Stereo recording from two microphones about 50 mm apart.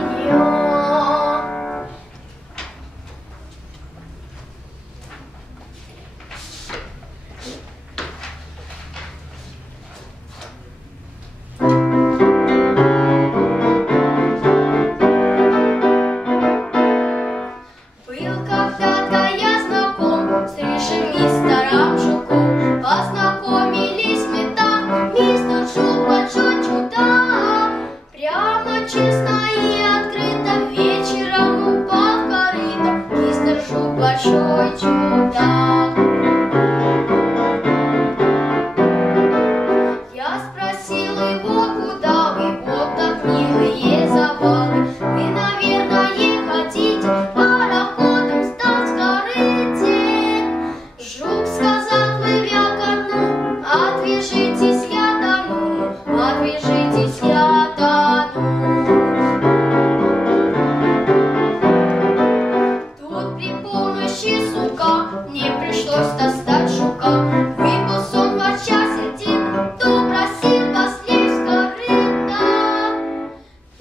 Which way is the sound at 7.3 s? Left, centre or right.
Centre.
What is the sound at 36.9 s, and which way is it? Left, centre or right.
Music, centre.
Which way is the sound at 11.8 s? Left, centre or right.
Centre.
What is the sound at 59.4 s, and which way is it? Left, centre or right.
Music, centre.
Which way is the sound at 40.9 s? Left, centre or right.
Centre.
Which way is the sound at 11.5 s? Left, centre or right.
Left.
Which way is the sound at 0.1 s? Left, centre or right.
Centre.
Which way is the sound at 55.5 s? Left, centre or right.
Centre.